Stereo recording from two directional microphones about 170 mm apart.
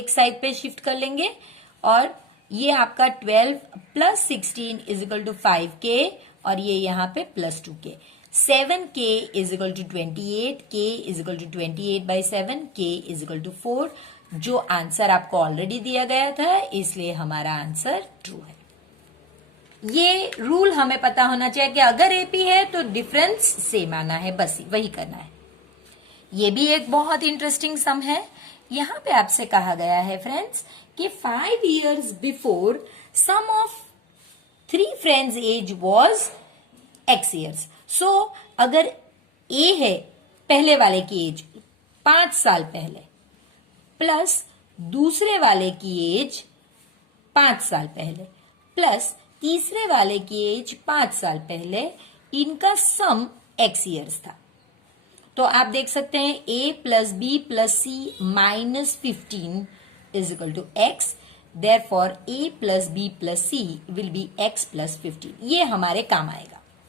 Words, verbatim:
एक साइड पे शिफ्ट कर लेंगे और ये आपका twelve plus sixteen is equal to five के और ये यहाँ पे प्लस टू के। सेवन के is equal to twenty eight, के is equal to twenty eight by seven, के इज इक्वल टू फोर। जो आंसर आपको ऑलरेडी दिया गया था इसलिए हमारा आंसर ट्रू है। ये रूल हमें पता होना चाहिए कि अगर एपी है तो डिफरेंस सेम आना है, बस वही करना है। ये भी एक बहुत इंटरेस्टिंग सम है। यहाँ पे आपसे कहा गया है फ्रेंड्स कि five years before some of three friends as was x years. सो अगर ए है पहले वाले की एज पांच साल पहले प्लस दूसरे वाले की एज पांच साल पहले प्लस तीसरे वाले की एज पांच साल पहले, इनका सम एक्स इयर्स था। तो आप देख सकते हैं ए plus B plus C minus fifteen is equal to x, therefore A plus B plus C will be x plus fifteen. ये हमारे काम आएगा।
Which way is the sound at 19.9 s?
20° right (ahead or behind).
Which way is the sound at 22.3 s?
20° right (ahead or behind).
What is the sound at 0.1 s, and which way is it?
A woman's voice, 40° right (ahead or behind).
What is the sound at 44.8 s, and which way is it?
A woman's voice, 35° right (ahead or behind).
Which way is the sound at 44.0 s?
35° right (ahead or behind).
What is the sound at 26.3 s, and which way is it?
A woman's voice, 25° right (ahead or behind).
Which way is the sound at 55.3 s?
35° right (ahead or behind).